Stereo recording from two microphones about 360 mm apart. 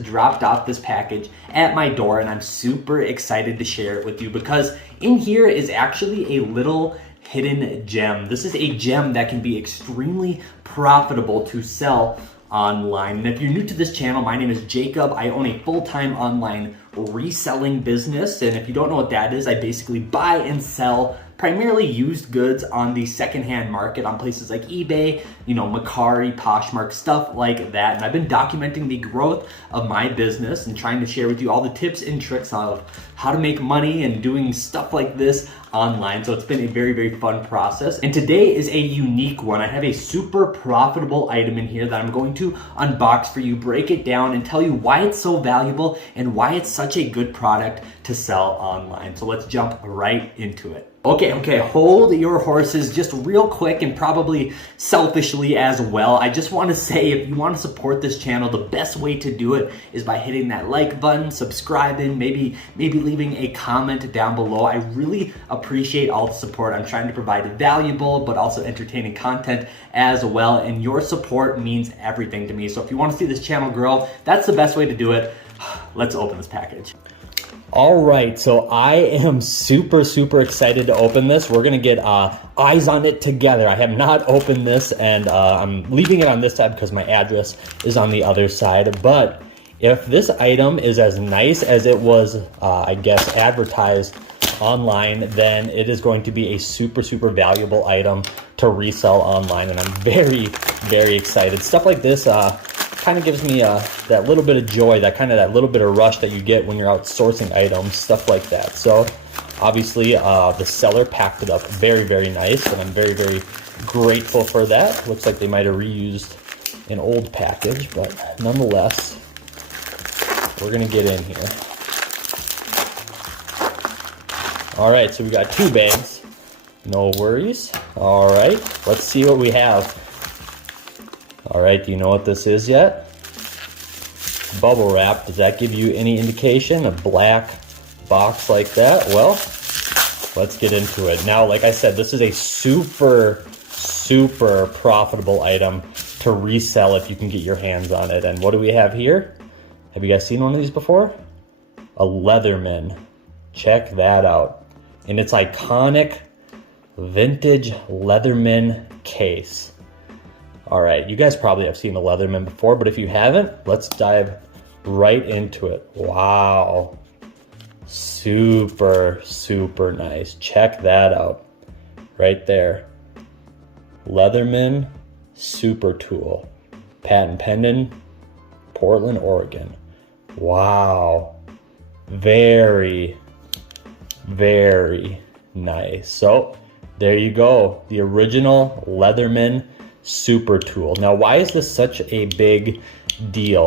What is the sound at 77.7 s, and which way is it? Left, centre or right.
Speech, centre.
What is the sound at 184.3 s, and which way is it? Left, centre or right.
Speech, centre.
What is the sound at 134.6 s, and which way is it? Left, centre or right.
Speech, centre.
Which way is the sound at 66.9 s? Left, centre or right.
Centre.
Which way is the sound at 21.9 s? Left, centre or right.
Centre.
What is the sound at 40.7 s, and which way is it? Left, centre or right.
Speech, centre.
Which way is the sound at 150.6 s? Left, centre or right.
Centre.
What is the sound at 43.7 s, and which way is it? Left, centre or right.
Speech, centre.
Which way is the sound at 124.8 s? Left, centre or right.
Centre.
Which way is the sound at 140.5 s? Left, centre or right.
Centre.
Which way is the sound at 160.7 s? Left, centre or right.
Centre.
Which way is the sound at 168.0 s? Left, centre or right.
Centre.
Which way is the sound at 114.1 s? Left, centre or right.
Centre.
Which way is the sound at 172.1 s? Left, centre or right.
Centre.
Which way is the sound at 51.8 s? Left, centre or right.
Centre.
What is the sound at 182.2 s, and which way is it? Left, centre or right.
Speech, centre.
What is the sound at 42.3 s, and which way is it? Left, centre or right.
Speech, centre.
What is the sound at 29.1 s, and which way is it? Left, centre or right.
Speech, centre.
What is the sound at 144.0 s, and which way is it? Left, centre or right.
Speech, centre.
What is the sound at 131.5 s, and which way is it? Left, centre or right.
Speech, centre.